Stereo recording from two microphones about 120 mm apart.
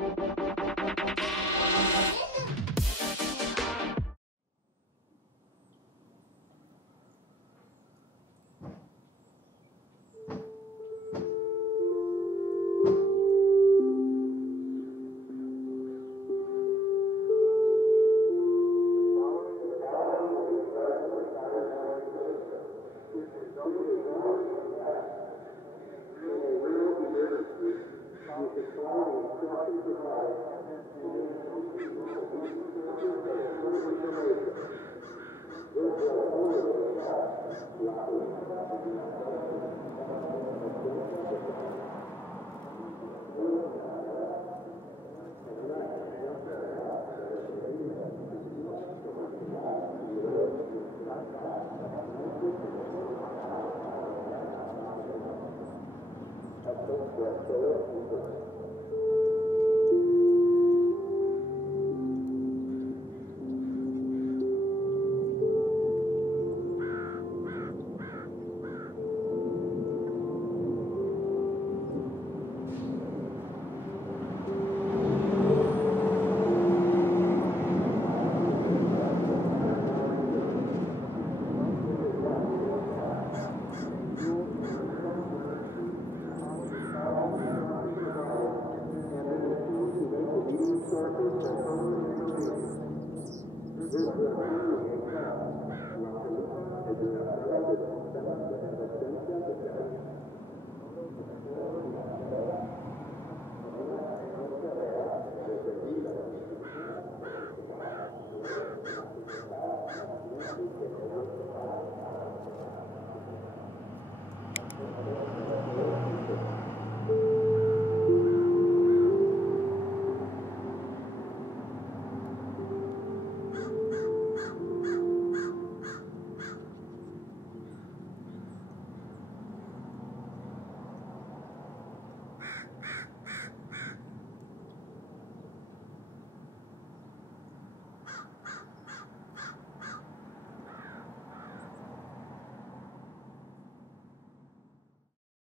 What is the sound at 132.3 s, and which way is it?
Crow, 20° right (ahead or behind).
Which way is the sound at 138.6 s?
20° left (ahead or behind).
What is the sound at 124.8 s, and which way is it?
Crow, 20° left (ahead or behind).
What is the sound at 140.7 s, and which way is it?
Crow, 20° right (ahead or behind).